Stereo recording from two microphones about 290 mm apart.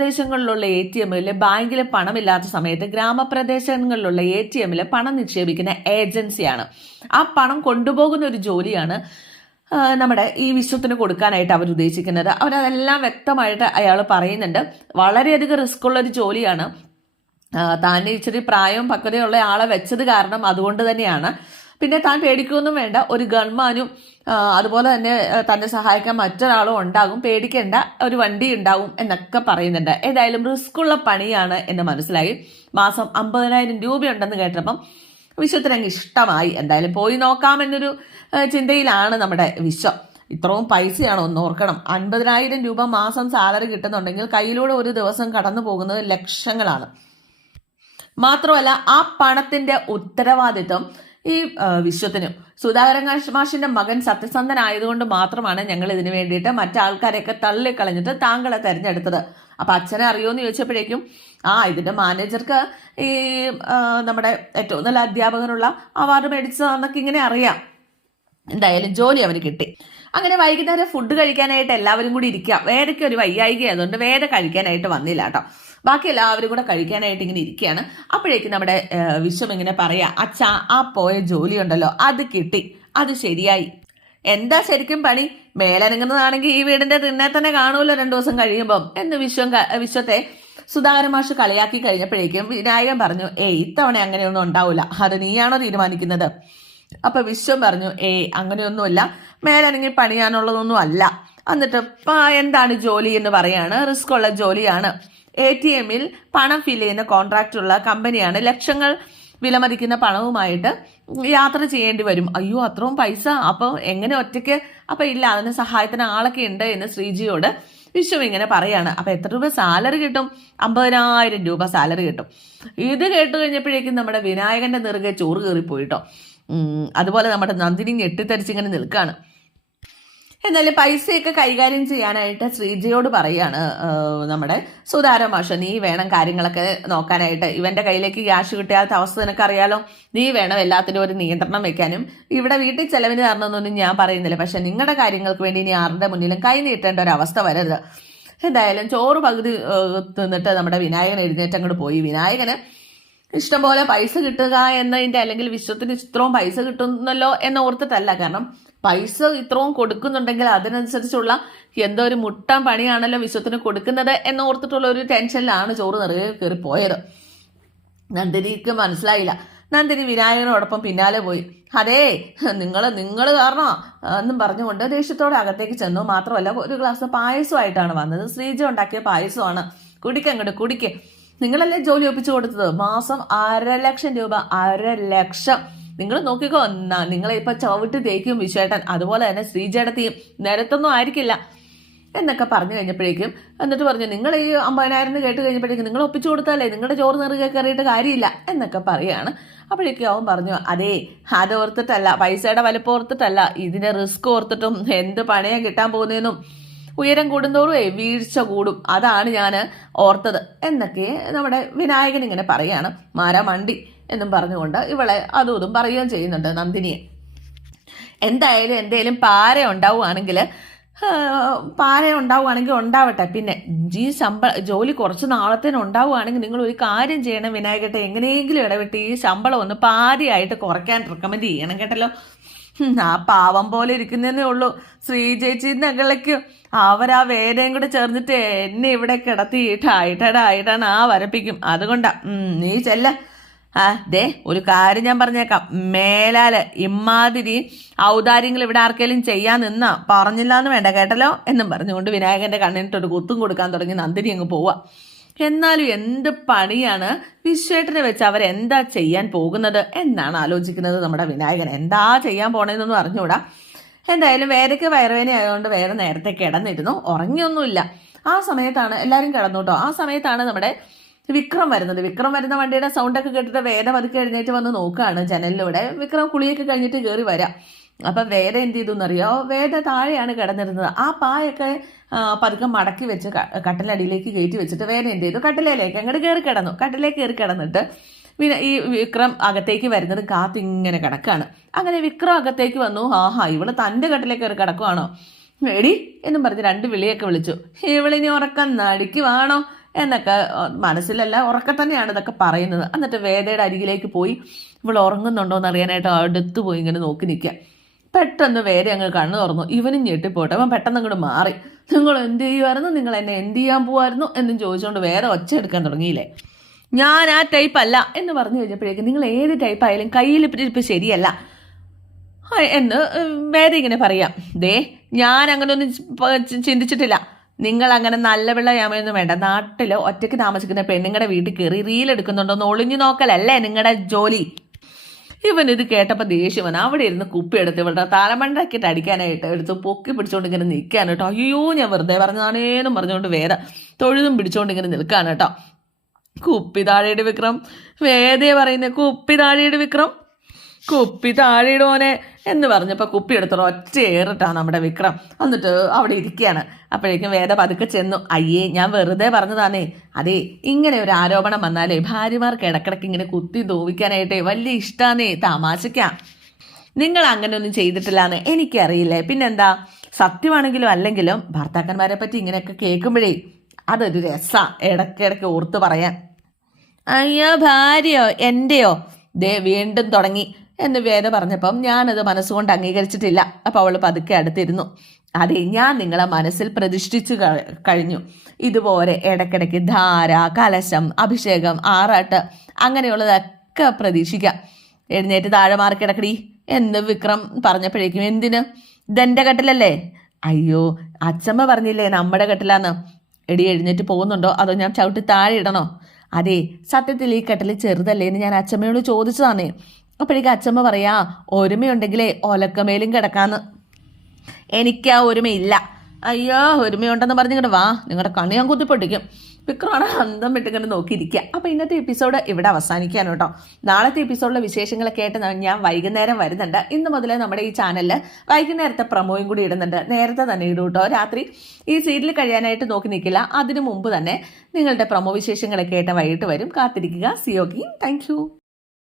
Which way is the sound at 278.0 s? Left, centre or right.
Centre.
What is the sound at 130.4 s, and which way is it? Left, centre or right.
A woman's voice, centre.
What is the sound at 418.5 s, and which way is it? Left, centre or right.
Speech, left.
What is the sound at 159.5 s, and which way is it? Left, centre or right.
A woman's voice, centre.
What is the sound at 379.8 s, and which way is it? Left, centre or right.
A woman's voice, centre.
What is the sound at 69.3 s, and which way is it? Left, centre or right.
A woman's voice, centre.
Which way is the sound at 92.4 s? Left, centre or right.
Centre.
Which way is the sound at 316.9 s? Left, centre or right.
Centre.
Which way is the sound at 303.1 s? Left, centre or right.
Centre.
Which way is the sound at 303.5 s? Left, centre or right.
Centre.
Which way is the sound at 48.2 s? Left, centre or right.
Centre.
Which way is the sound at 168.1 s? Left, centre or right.
Centre.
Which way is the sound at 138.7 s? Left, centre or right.
Centre.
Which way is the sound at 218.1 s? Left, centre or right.
Centre.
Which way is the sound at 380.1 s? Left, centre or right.
Centre.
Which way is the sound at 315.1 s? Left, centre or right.
Centre.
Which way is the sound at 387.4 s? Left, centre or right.
Centre.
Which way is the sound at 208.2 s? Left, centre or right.
Centre.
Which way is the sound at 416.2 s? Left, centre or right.
Centre.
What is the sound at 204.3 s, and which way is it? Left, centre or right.
A woman's voice, centre.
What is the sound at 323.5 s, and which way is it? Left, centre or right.
A woman's voice, centre.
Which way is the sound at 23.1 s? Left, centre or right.
Centre.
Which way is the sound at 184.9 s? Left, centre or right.
Centre.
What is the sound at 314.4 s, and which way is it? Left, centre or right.
Speech, centre.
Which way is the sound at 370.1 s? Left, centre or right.
Centre.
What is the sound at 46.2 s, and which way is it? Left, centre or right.
A woman's voice, centre.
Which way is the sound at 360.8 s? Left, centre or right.
Centre.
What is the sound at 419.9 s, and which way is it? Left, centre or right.
A woman's voice, centre.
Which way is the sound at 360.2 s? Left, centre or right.
Centre.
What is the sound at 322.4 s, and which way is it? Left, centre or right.
A woman's voice, centre.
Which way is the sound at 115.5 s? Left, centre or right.
Centre.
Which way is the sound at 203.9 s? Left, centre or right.
Centre.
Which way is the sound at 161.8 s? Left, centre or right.
Centre.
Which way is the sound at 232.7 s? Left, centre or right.
Centre.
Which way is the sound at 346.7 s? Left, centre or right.
Centre.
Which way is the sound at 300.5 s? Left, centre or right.
Centre.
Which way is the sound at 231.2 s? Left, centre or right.
Centre.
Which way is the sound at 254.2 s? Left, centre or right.
Centre.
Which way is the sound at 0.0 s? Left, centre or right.
Centre.